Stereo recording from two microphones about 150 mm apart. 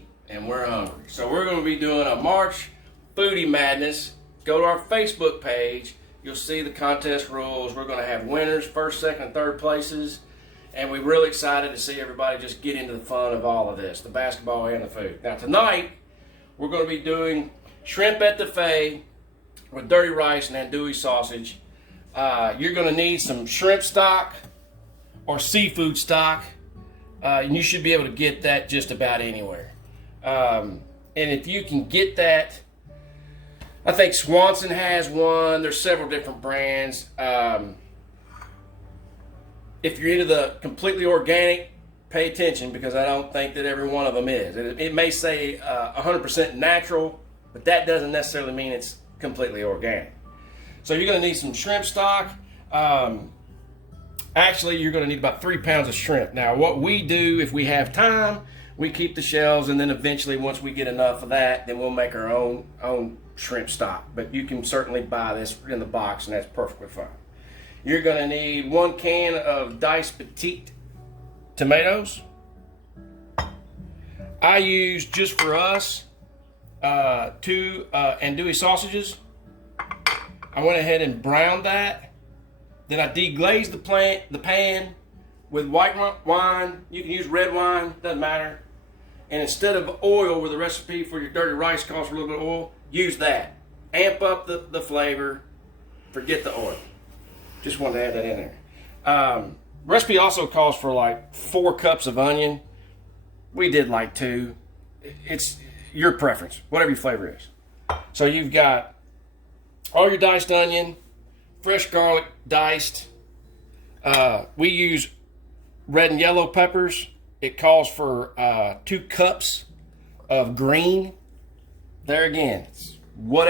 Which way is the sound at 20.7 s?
10° right (ahead or behind).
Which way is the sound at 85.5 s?
25° right (ahead or behind).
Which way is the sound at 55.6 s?
75° right (ahead or behind).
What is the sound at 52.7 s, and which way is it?
Speech, 50° right (ahead or behind).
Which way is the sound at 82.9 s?
60° right (ahead or behind).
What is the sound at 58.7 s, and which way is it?
Speech, 20° right (ahead or behind).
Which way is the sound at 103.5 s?
20° right (ahead or behind).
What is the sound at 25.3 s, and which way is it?
Speech, 60° right (ahead or behind).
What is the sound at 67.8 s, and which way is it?
Speech, 20° right (ahead or behind).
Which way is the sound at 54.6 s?
55° right (ahead or behind).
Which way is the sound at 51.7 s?
35° right (ahead or behind).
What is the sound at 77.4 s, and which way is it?
Speech, 65° right (ahead or behind).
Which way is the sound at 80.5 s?
70° right (ahead or behind).